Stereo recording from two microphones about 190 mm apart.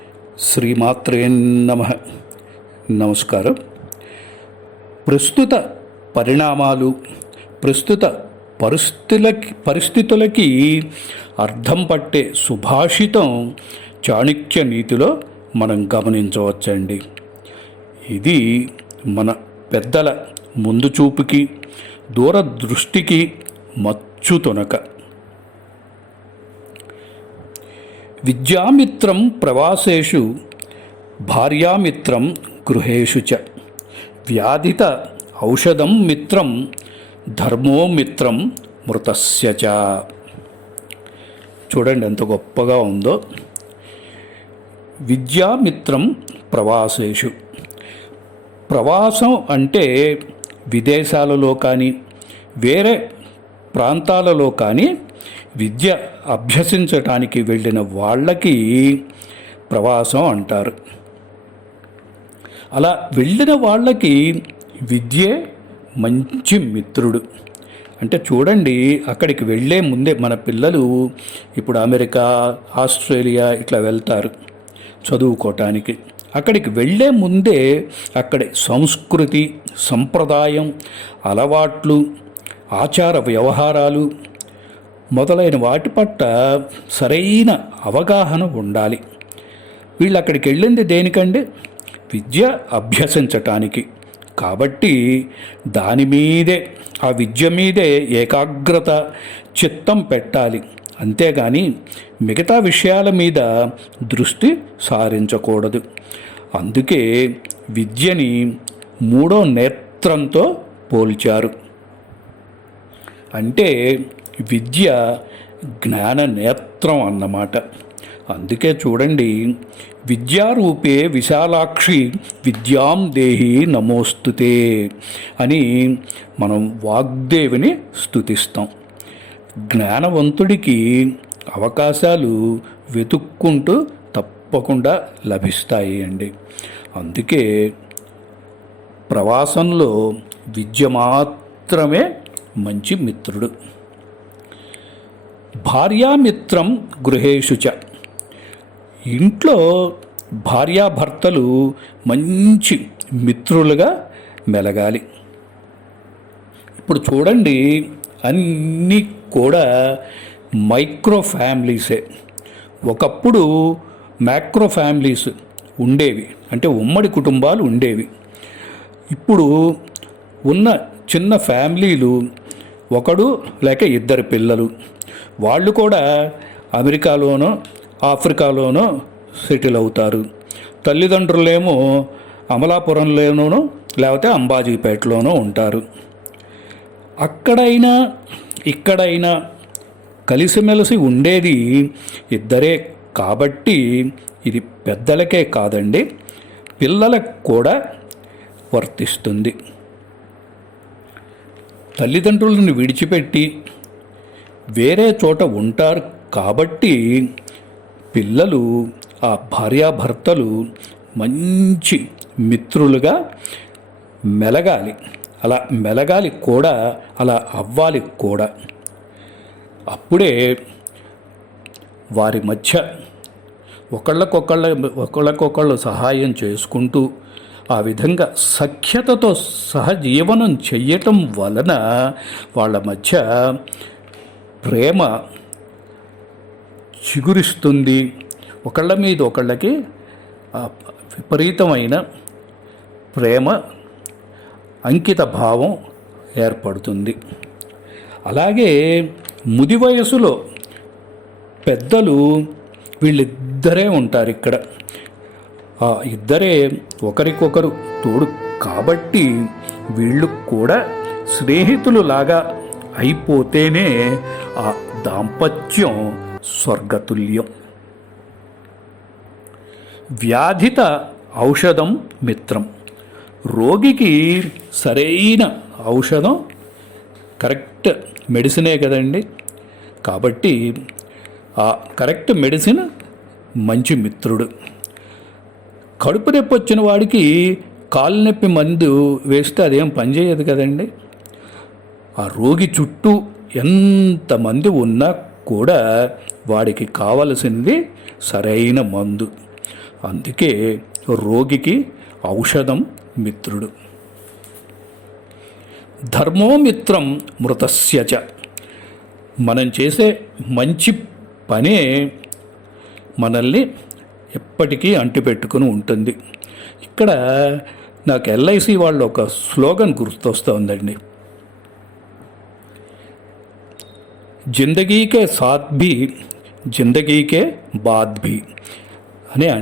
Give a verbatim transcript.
శ్రీమాత్రే నమః. నమస్కారం. ప్రస్తుత పరిణామాలు, ప్రస్తుత పరిస్థితులకి పరిస్థితులకి అర్థం పట్టే సుభాషితం చాణక్య నీతిలో మనం గమనించవచ్చండి. ఇది మన పెద్దల ముందు చూపుకి, దూరదృష్టికి మచ్చుతొనక. విద్యామిత్రం ప్రవాసేషు భార్యామిత్రం గృహేషు చ వ్యాధిత ఔషధం మిత్రం ధర్మో మిత్రం మృతస్య చ. చూడండి ఎంత గొప్పగా ఉందో. విద్యామిత్రం ప్రవాసేషు. ప్రవాసం అంటే విదేశాలలో కానీ వేరే ప్రాంతాలలో కానీ విద్య అభ్యసించటానికి వెళ్ళిన వాళ్ళకి ప్రవాసం అంటారు. అలా వెళ్ళిన వాళ్ళకి విద్యే మంచి మిత్రుడు. అంటే చూడండి, అక్కడికి వెళ్ళే ముందే మన పిల్లలు ఇప్పుడు అమెరికా, ఆస్ట్రేలియా ఇట్లా వెళ్తారు చదువుకోవటానికి. అక్కడికి వెళ్ళే ముందే అక్కడి సంస్కృతి, సంప్రదాయం, అలవాట్లు, ఆచార వ్యవహారాలు మొదలైన వాటి పట్ల సరైన అవగాహన ఉండాలి. వీళ్ళు అక్కడికి వెళ్ళింది దేనికండి? విద్య అభ్యసించటానికి. కాబట్టి దాని మీదే, ఆ విద్య మీదే ఏకాగ్రత చిత్తం పెట్టాలి. అంతేగాని మిగతా విషయాల మీద దృష్టి సారించకూడదు. అందుకే విద్యని మూడో నేత్రంతో పోల్చారు. అంటే విద్య జ్ఞాన నేత్రం అన్నమాట. అందుకే చూడండి, విద్యారూపే విశాలాక్షి విద్యాం దేహి నమోస్తుతే అని మనం వాగ్దేవిని స్తుతిస్తాం. జ్ఞానవంతుడికి అవకాశాలు వెతుక్కుంటూ తప్పకుండా లభిస్తాయి అండి. అందుకే ప్రవాసంలో విద్య మాత్రమే మంచి మిత్రుడు. భార్యామిత్రం గృహేషు చ. ఇంట్లో భార్యాభర్తలు మంచి మిత్రులుగా మెలగాలి. ఇప్పుడు చూడండి, అన్నీ కూడా మైక్రో ఫ్యామిలీసే. ఒకప్పుడు మ్యాక్రో ఫ్యామిలీస్ ఉండేవి, అంటే ఉమ్మడి కుటుంబాలు ఉండేవి. ఇప్పుడు ఉన్న చిన్న ఫ్యామిలీలు, ఒకడు లేక ఇద్దరు పిల్లలు, వాళ్ళు కూడా అమెరికాలోనో ఆఫ్రికాలోనో సెటిల్ అవుతారు. తల్లిదండ్రులేమో అమలాపురంలోనూ లేకపోతే అంబాజీపేటలోనూ ఉంటారు. అక్కడైనా ఇక్కడైనా కలిసిమెలిసి ఉండేది ఇద్దరే కాబట్టి ఇది పెద్దలకే కాదండి, పిల్లలకు కూడా వర్తిస్తుంది. తల్లిదండ్రులను విడిచిపెట్టి వేరే చోట ఉంటారు కాబట్టి పిల్లలు ఆ భార్యాభర్తలు మంచి మిత్రులుగా మెలగాలి, అలా మెలగాలి కూడా, అలా అవ్వాలి కూడా. అప్పుడే వారి మధ్య ఒకళ్ళకొకళ్ళ ఒకళ్ళకొకళ్ళు సహాయం చేసుకుంటూ ఆ విధంగా సఖ్యతతో సహజీవనం చెయ్యటం వలన వాళ్ళ మధ్య ప్రేమ చిగురిస్తుంది. ఒకళ్ళ మీద ఒకళ్ళకి విపరీతమైన ప్రేమ, అంకిత భావం ఏర్పడుతుంది. అలాగే ముది వయసులో పెద్దలు వీళ్ళిద్దరే ఉంటారు ఇక్కడ. ఆ ఇద్దరే ఒకరికొకరు తోడు కాబట్టి వీళ్ళు కూడా స్నేహితులు లాగా అయిపోతేనే ఆ దాంపత్యం స్వర్గతుల్యం. వ్యాధిత ఔషధం మిత్రం. రోగికి సరైన ఔషధం కరెక్ట్ మెడిసినే కదండి. కాబట్టి ఆ కరెక్ట్ మెడిసిన్ మంచి మిత్రుడు. కడుపు నొప్పి వచ్చిన వాడికి కాలు నొప్పి మందు వేస్తే అదేం పనిచేయదు కదండి. ఆ రోగి చుట్టూ ఎంతమంది ఉన్నా కూడా వాడికి కావలసింది సరైన మందు. అందుకే రోగికి ఔషధం మిత్రుడు. ధర్మోమిత్రం మృతస్యచ. మనం చేసే మంచి పనే మనల్ని ఎప్పటికీ అంటిపెట్టుకుని ఉంటుంది. ఇక్కడ నాకు ఎల్ఐసి వాళ్ళు ఒక స్లోగన్ గుర్తొస్తుందండి. జిందగీకే సాత్ భీ జిందగీకే బాద్ భీ అనే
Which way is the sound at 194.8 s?
35° right (ahead or behind).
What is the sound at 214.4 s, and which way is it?
Speech, 25° right (ahead or behind).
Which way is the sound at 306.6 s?
35° right (ahead or behind).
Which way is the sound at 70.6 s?
25° right (ahead or behind).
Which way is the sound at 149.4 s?
35° right (ahead or behind).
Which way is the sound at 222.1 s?
20° right (ahead or behind).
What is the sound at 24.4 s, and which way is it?
A man's voice, 40° right (ahead or behind).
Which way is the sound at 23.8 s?
25° right (ahead or behind).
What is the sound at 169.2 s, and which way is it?
A man's voice, 35° right (ahead or behind).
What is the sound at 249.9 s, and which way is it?
Speech, 20° right (ahead or behind).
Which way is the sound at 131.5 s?
35° right (ahead or behind).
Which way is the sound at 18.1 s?
80° right.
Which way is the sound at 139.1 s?
20° right (ahead or behind).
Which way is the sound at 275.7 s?
20° right (ahead or behind).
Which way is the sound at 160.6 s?
30° right (ahead or behind).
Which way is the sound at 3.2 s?
40° right (ahead or behind).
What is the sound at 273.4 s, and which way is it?
Speech, 10° right (ahead or behind).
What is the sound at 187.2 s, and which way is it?
A man's voice, 30° right (ahead or behind).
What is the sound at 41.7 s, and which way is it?
A man's voice, 40° right (ahead or behind).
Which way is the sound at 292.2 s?
30° right (ahead or behind).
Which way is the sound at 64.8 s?
20° right (ahead or behind).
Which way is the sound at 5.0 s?
30° right (ahead or behind).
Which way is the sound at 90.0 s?
30° right (ahead or behind).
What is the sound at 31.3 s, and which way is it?
A man's voice, 30° right (ahead or behind).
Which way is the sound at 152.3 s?
25° right (ahead or behind).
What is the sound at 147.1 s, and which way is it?
Speech, 30° right (ahead or behind).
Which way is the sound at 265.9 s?
Centre (ahead or behind).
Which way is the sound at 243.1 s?
15° right (ahead or behind).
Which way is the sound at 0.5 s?
45° right (ahead or behind).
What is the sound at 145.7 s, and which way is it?
A man's voice, 30° right (ahead or behind).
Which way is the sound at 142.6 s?
30° right (ahead or behind).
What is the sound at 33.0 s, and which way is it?
Speech, 70° right (ahead or behind).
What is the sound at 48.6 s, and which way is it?
Speech, 25° right (ahead or behind).